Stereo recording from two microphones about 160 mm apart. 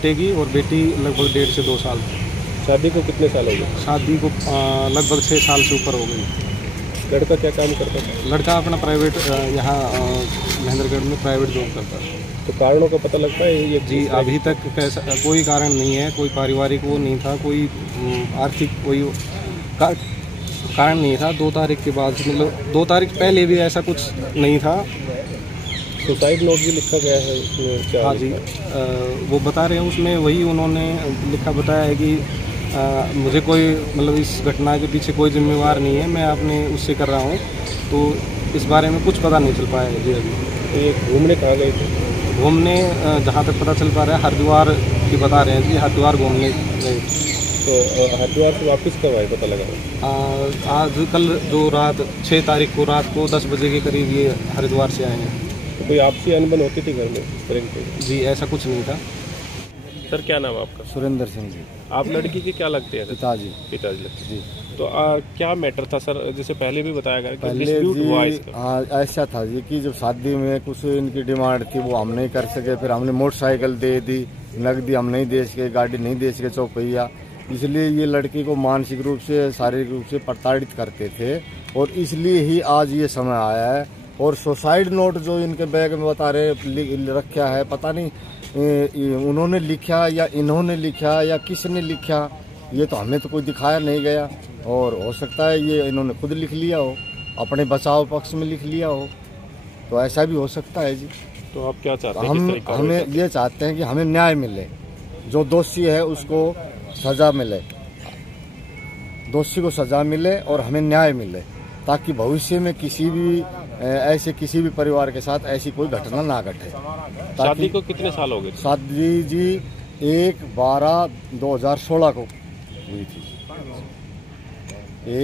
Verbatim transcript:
बेटी और बेटी लगभग डेढ़ से दो साल। शादी को कितने साल हो गए? शादी को लगभग छः साल से ऊपर हो गई। लड़का क्या काम करता था? लड़का अपना प्राइवेट यहाँ महेंद्रगढ़ में प्राइवेट जॉब करता है। तो कारणों का पता लगता है ये? जी अभी तक कैसा कोई कारण नहीं है, कोई पारिवारिक वो नहीं था, कोई आर्थिक कोई का, कारण नहीं था। दो तारीख के बाद मतलब दो तारीख पहले भी ऐसा कुछ नहीं था। सुसाइड नोट भी लिखा गया है इसमें क्या? हाँ जी, आ, वो बता रहे हैं उसमें वही उन्होंने लिखा बताया है कि आ, मुझे कोई मतलब इस घटना के पीछे कोई जिम्मेवार नहीं है, मैं अपने उससे कर रहा हूँ। तो इस बारे में कुछ पता नहीं चल पाया है जी अभी। तो ये घूमने कहाँ गए थे? घूमने जहाँ तक पता चल पा रहा है हरिद्वार की बता रहे हैं जी, हरिद्वार घूमने गए। तो हरिद्वार से वापस कब आए पता लगा? आ, आज कल जो रात छः तारीख को रात को दस बजे के करीब ये हरिद्वार से आए हैं। तो कोई आपसी अनबन होती थी घर में इस तरह की? जी ऐसा कुछ नहीं था। सर क्या नाम आपका? सुरेंद्र सिंह जी। आप लड़की के क्या लगते हैं? पिताजी। पिताजी लगते जी। तो आ, क्या मैटर था सर? जैसे पहले भी बताया गया कि डिस्प्यूट हुआ इसका। ऐसा था जी कि जब शादी में कुछ इनकी डिमांड थी वो हम नहीं कर सके, फिर हमने मोटरसाइकिल दे दी, नकदी हम नहीं दे सके, गाड़ी नहीं दे सके चौपहिया, इसलिए ये लड़की को मानसिक रूप से शारीरिक रूप से प्रताड़ित करते थे और इसलिए ही आज ये समय आया है। और सुसाइड नोट जो इनके बैग में बता रहे रखा है, पता नहीं उन्होंने लिखा या इन्होंने लिखा या किसने लिखा, ये तो हमें तो कोई दिखाया नहीं गया। और हो सकता है ये इन्होंने खुद लिख लिया हो, अपने बचाव पक्ष में लिख लिया हो, तो ऐसा भी हो सकता है जी। तो आप क्या चाहते हैं? हम हमें ये चाहते हैं कि हमें न्याय मिले, जो दोषी है उसको सजा मिले, दोषी को सजा मिले और हमें न्याय मिले, ताकि भविष्य में किसी भी ऐसे किसी भी परिवार के साथ ऐसी कोई घटना ना घटे। शादी को कितने साल हो गए? शादी जी एक बारह दो हजार सोलह को हुई थी।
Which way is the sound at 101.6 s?
45° left (ahead or behind).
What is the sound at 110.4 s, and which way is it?
Speech, 35° left (ahead or behind).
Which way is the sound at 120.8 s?
10° left (ahead or behind).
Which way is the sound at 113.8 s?
10° left (ahead or behind).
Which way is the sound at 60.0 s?
30° left (ahead or behind).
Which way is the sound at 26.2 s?
55° right (ahead or behind).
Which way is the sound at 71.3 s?
15° left (ahead or behind).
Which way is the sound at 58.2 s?
5° left (ahead or behind).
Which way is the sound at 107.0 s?
5° left (ahead or behind).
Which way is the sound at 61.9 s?
35° left (ahead or behind).